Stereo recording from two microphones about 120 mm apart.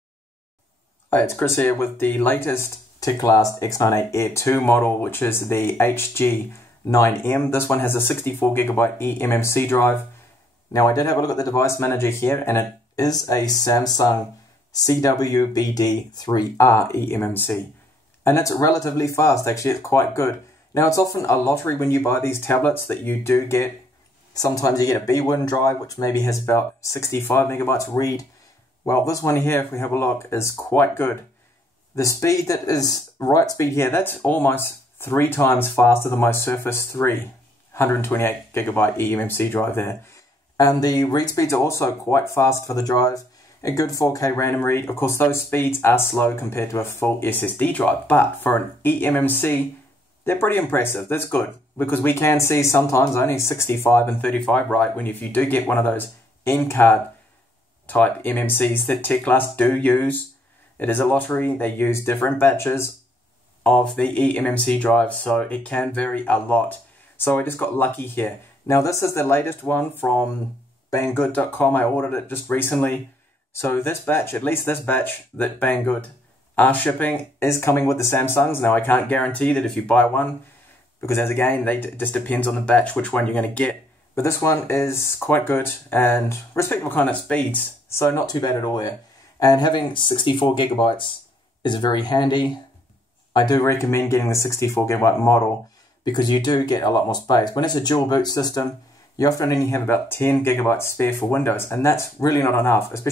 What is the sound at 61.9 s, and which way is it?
Speech, 20° left (ahead or behind).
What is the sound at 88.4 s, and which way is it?
Speech, 35° left (ahead or behind).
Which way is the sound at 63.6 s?
10° left (ahead or behind).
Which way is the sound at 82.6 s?
10° left (ahead or behind).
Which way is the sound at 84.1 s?
25° left (ahead or behind).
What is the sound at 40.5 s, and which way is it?
Speech, 30° left (ahead or behind).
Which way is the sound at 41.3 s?
25° left (ahead or behind).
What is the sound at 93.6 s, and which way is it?
Speech, 25° left (ahead or behind).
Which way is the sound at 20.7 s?
25° left (ahead or behind).